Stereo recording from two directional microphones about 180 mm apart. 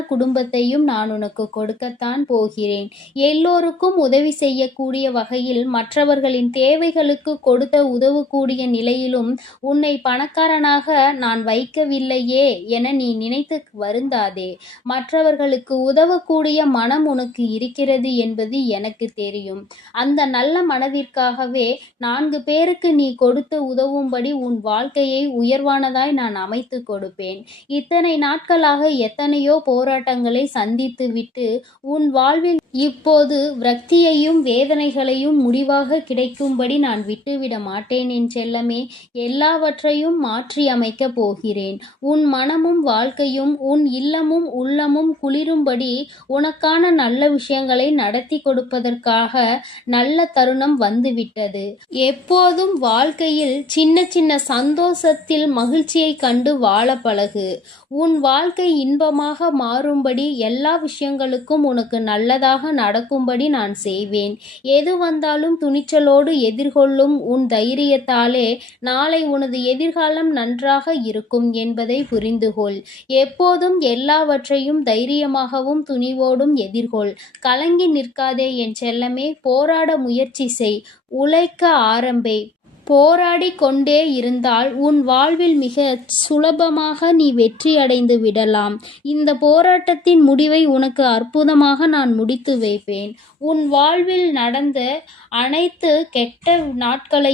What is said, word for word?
குடும்பத்தையும் நான் உனக்கு கொடுக்கத்தான் போகிறேன். எல்லோருக்கும் உதவி செய்யக்கூடிய வகையில் மற்றவர்களின் தேவைகளுக்கு கொடுத்த உதவக்கூடிய நிலையிலும் உன்னை பணக்காரனாக நான் வைக்கவில்லையே என நீ நினைத்து வருந்தாதே. மற்றவர்களுக்கு உதவக்கூடிய மனம் உனக்கு இருக்கிறது என்பது எனக்கு தெரியும். அந்த நல்ல மனதிற்காகவே நான்கு பேருக்கு நீ கொடுத்து உதவும்படி உன் வாழ்க்கையை உயர்வானதாய் நான் அமைத்து கொடுப்பேன். இத்தனை நாட்களாக எத்தனையோ போராட்டங்களை சந்தித்து விட்டு உன் வாழ்வில் இப்போது விரக்தியையும் வேதனைகளையும் முடிவாக கிடைக்கும்படி நான் விட்டுவிட மாட்டேன் என் செல்லமே. எல்லாவற்றையும் மாற்றி அமைக்கப் போகிறேன். உன் மனமும் வாழ்க்கையும் உன் இல்லமும் உள்ளமும் குளிரும்படி உனக்கான நல்ல விஷயங்களை நடத்தி கொடுப்பதற்காக நல்ல தருணம் வந்துவிட்டது. எப்போதும் வாழ்க்கையில் சின்ன சின்ன சந்தோஷத்தில் மகிழ்ச்சியை கண்டு வாழ பழகு. உன் வாழ்க்கை இன்பமாக மாறும்படி எல்லா விஷயங்களுக்கும் உனக்கு நல்லதாக நடக்கும்படி நான் செய்வேன். எது வந்தாலும் துணிச்சலோடு எதிர்கொள்ளும் உன் தைரியத்தாலே நாளை உனது எதிர்காலம் நன்றாக இருக்கும் என்பதை புரிந்துகொள். எப்போதும் எல்லாவற்றையும் தைரியமாகவும் துணிவோடும் எதிர்கொள். கலங்கி நிற்காதே என் செல்லமே. போராட முயற்சி செய். உழைக்க ஆரம்பி. போராடி கொண்டே இருந்தால் உன் வாழ்வில் மிக சுலபமாக நீ வெற்றி அடைந்து விடலாம். இந்த போராட்டத்தின் முடிவை உனக்கு அற்புதமாக நான் முடித்து வைப்பேன். உன் வாழ்வில் நடந்த அனைத்து கெட்ட நாட்களை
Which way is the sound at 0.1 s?
30° left (ahead or behind).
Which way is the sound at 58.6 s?
25° left (ahead or behind).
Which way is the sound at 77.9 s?
30° left (ahead or behind).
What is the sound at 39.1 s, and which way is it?
A woman's voice, 30° left (ahead or behind).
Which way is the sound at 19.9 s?
30° left (ahead or behind).